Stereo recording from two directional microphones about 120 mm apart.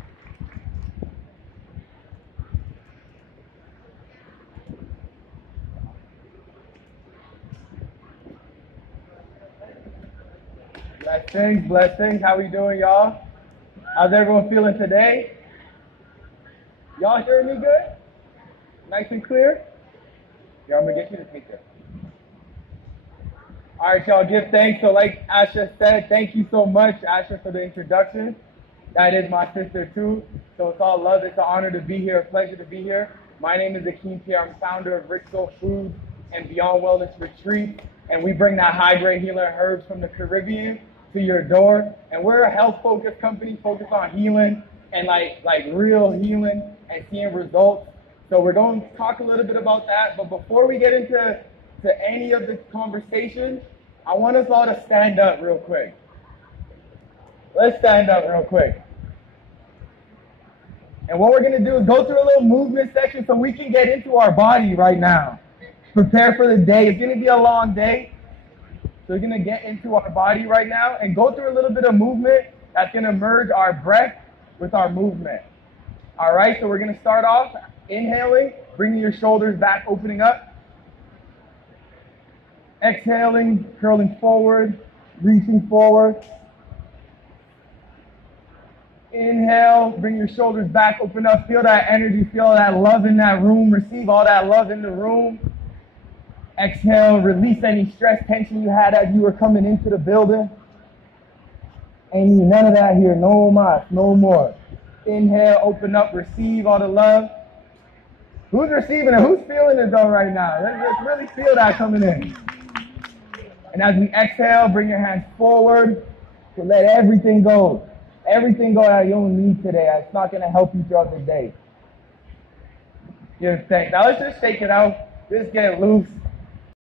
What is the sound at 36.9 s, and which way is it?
Speech, 40° left (ahead or behind).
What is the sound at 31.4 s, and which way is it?
A man's voice, 55° left (ahead or behind).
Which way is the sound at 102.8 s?
30° left (ahead or behind).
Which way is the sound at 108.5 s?
40° left (ahead or behind).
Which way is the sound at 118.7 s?
40° left (ahead or behind).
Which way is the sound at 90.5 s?
30° left (ahead or behind).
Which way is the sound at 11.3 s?
40° left (ahead or behind).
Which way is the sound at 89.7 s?
30° left (ahead or behind).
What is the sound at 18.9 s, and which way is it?
A man's voice, 45° left (ahead or behind).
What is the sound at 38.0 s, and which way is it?
A man's voice, 50° left (ahead or behind).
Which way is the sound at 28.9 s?
45° left (ahead or behind).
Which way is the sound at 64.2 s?
35° left (ahead or behind).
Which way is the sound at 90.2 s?
45° left (ahead or behind).